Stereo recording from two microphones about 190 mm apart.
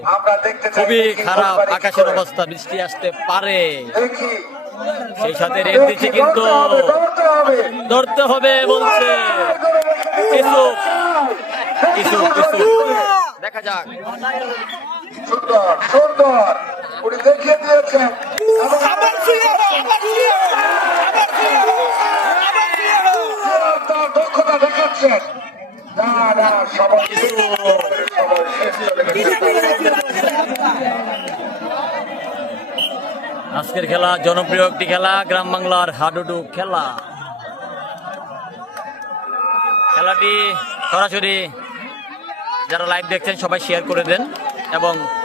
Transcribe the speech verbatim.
খুবই খারাপ আকাশের অবস্থা, বৃষ্টি আসতে পারে। সেই সাথে রেড দিচ্ছে, কিন্তু ধরতে হবে বলছে ইসুফ। ইসুফ ইসুফ দেখা যাক। সুন্দর সুন্দর উনি দেখিয়ে দিয়েছেন। দক্ষতা দেখাচ্ছেন। না না সবাই আজকের খেলা জনপ্রিয় একটি খেলা, গ্রাম বাংলার হাডুডু খেলা। খেলাটি সরাসরি যারা লাইভ দেখছেন সবাই শেয়ার করে দেন এবং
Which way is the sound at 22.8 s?
40° right (ahead or behind).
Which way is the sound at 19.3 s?
45° right (ahead or behind).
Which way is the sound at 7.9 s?
5° left (ahead or behind).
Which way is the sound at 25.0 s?
35° right (ahead or behind).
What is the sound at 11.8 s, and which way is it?
A man's voice, 20° right (ahead or behind).